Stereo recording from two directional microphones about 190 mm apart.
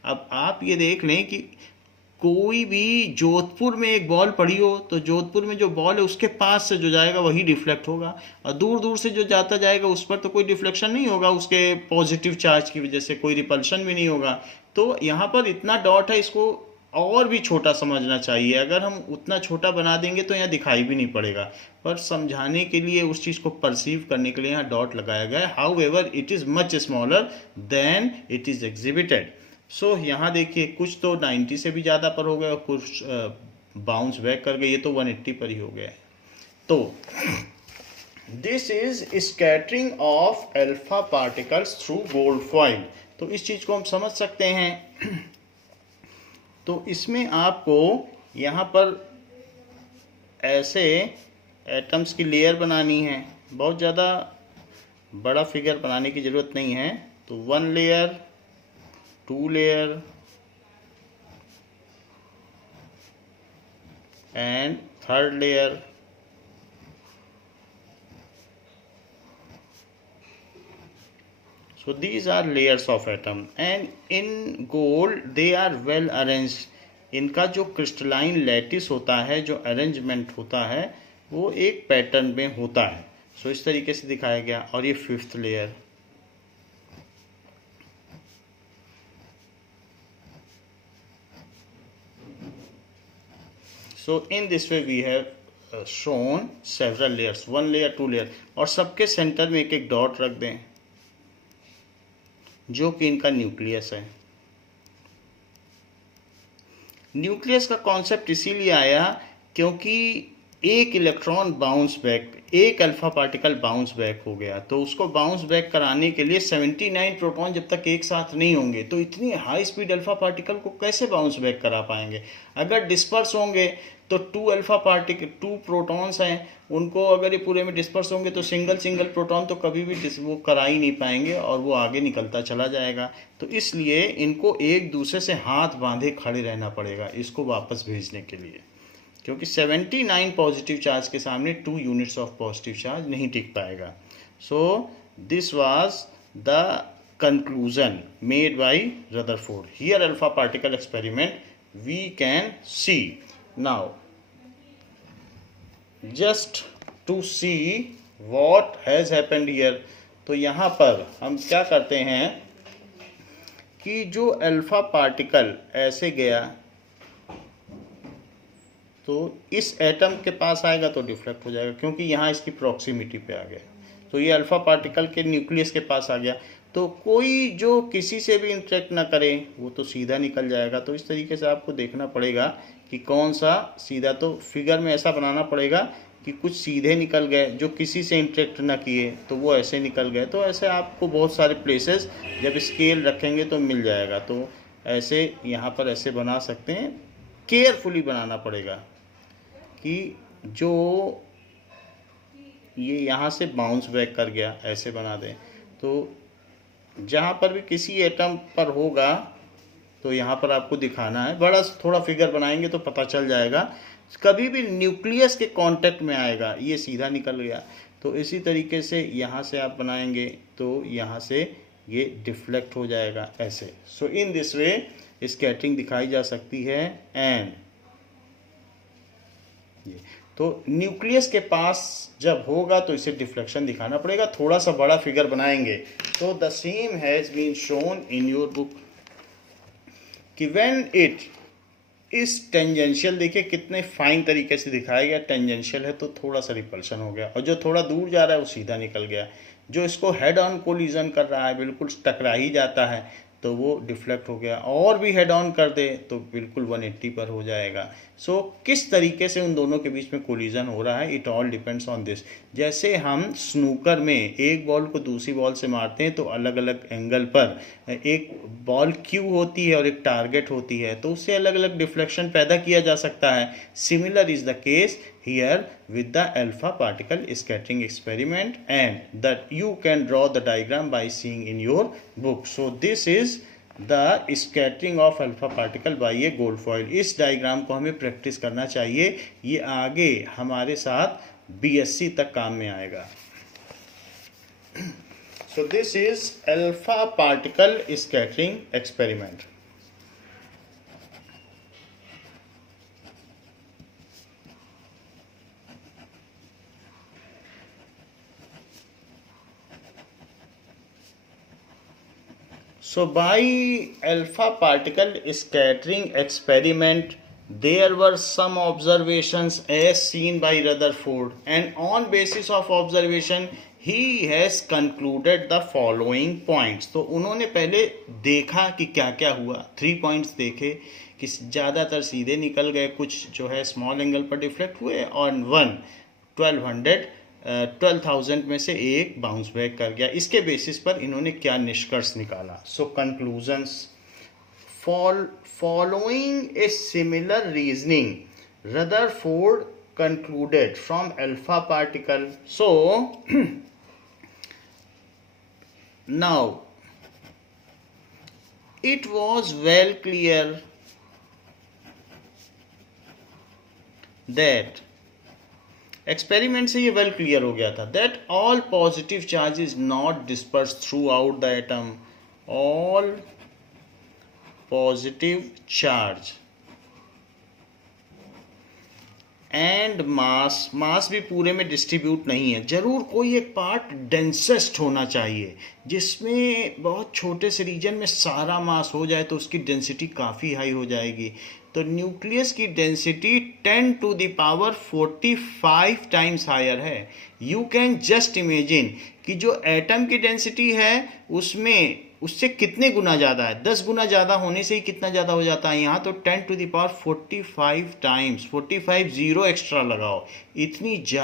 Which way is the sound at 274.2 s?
40° left (ahead or behind).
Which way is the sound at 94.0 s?
45° left (ahead or behind).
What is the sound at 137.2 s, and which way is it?
Speech, 40° left (ahead or behind).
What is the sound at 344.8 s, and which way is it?
Speech, 55° left (ahead or behind).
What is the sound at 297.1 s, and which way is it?
A man's voice, 40° left (ahead or behind).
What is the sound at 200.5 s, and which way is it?
Speech, 45° left (ahead or behind).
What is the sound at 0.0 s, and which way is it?
A man's voice, 45° left (ahead or behind).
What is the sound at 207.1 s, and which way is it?
Speech, 45° left (ahead or behind).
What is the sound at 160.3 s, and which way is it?
Speech, 40° left (ahead or behind).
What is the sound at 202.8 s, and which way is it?
Speech, 45° left (ahead or behind).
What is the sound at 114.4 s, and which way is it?
Speech, 45° left (ahead or behind).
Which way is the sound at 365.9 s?
50° left (ahead or behind).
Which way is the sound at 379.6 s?
50° left (ahead or behind).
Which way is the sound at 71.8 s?
50° left (ahead or behind).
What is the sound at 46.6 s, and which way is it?
Speech, 50° left (ahead or behind).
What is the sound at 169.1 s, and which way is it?
Speech, 45° left (ahead or behind).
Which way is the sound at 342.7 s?
55° left (ahead or behind).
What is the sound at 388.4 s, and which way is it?
Speech, 45° left (ahead or behind).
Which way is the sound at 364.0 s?
50° left (ahead or behind).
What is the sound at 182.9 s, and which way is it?
Speech, 45° left (ahead or behind).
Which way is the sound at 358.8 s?
55° left (ahead or behind).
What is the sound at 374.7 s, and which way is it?
Speech, 50° left (ahead or behind).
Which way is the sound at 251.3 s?
40° left (ahead or behind).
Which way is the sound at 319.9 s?
40° left (ahead or behind).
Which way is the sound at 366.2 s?
50° left (ahead or behind).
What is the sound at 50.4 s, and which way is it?
Speech, 50° left (ahead or behind).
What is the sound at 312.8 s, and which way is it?
A man's voice, 45° left (ahead or behind).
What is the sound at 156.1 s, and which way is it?
Speech, 25° left (ahead or behind).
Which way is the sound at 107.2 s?
50° left (ahead or behind).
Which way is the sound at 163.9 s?
45° left (ahead or behind).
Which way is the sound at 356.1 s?
50° left (ahead or behind).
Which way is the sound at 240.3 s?
45° left (ahead or behind).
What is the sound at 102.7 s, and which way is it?
Speech, 50° left (ahead or behind).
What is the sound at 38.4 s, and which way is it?
Speech, 50° left (ahead or behind).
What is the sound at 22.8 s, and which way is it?
Speech, 40° left (ahead or behind).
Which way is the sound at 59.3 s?
50° left (ahead or behind).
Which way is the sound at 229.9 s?
50° left (ahead or behind).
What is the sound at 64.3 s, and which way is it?
Speech, 50° left (ahead or behind).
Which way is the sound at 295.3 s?
45° left (ahead or behind).